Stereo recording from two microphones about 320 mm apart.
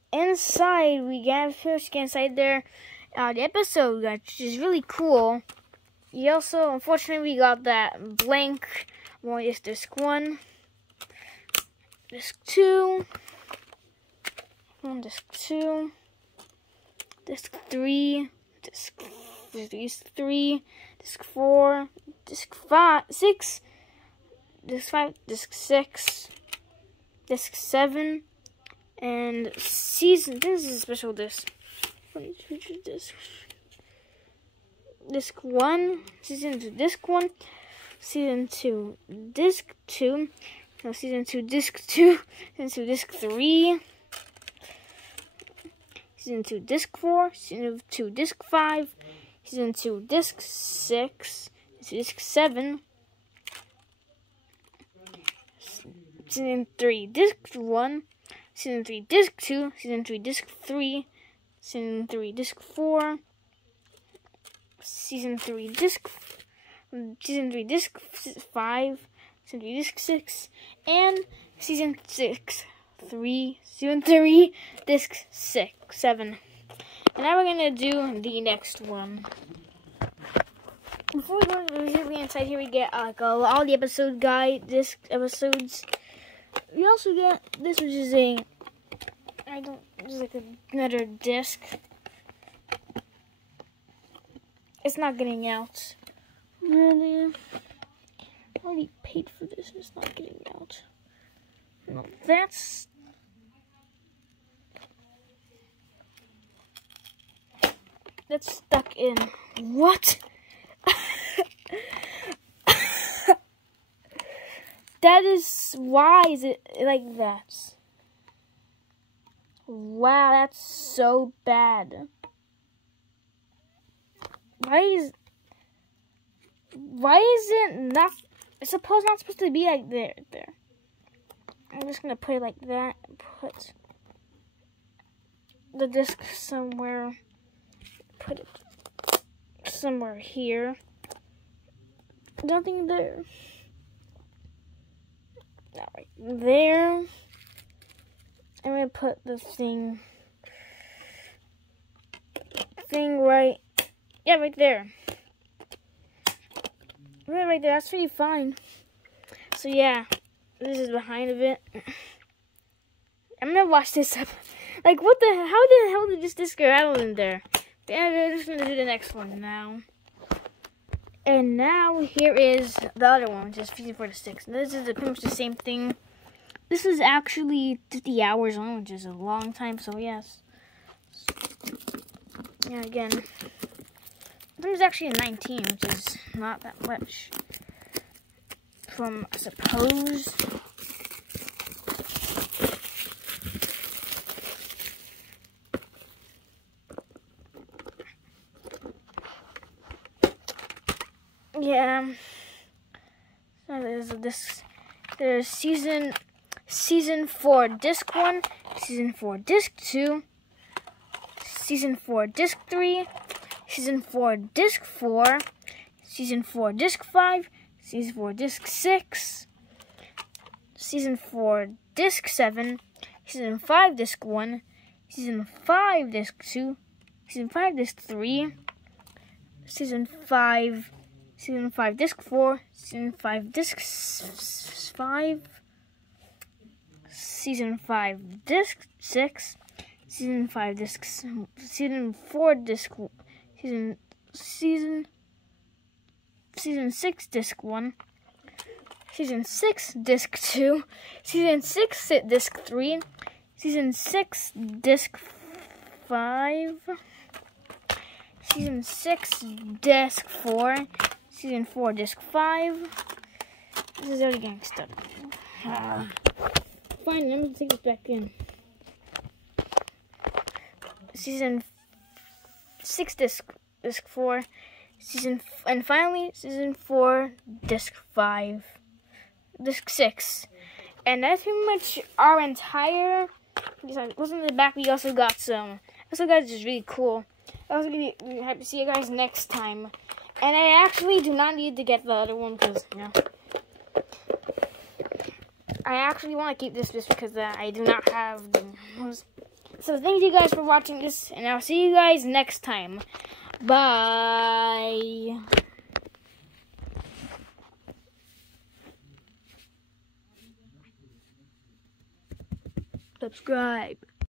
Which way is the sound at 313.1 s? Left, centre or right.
Centre.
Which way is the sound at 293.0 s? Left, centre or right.
Centre.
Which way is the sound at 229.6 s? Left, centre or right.
Centre.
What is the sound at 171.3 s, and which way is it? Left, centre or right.
A woman's voice, right.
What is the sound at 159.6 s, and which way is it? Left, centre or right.
A woman's voice, centre.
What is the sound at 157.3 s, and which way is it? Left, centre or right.
Speech, centre.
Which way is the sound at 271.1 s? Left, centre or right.
Centre.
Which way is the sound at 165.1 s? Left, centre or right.
Centre.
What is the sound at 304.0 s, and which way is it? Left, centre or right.
Child singing, centre.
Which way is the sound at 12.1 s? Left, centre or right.
Centre.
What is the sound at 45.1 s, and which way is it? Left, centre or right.
Speech, centre.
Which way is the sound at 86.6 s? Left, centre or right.
Centre.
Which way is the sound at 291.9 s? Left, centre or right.
Centre.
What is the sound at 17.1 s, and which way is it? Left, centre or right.
A woman's voice, centre.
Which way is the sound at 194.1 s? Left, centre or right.
Centre.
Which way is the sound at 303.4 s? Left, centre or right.
Centre.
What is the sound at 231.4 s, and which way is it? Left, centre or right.
Speech, centre.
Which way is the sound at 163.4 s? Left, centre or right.
Centre.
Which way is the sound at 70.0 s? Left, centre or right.
Right.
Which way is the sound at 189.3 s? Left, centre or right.
Centre.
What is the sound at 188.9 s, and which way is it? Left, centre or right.
Speech, centre.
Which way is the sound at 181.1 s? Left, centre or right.
Centre.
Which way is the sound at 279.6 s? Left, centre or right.
Centre.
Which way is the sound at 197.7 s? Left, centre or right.
Centre.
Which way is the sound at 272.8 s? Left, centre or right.
Centre.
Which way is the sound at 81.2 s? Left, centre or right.
Centre.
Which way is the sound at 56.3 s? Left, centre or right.
Centre.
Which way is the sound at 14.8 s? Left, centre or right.
Centre.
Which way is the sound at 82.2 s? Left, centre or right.
Centre.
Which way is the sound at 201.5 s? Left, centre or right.
Centre.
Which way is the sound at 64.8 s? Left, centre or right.
Centre.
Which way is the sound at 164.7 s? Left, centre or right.
Right.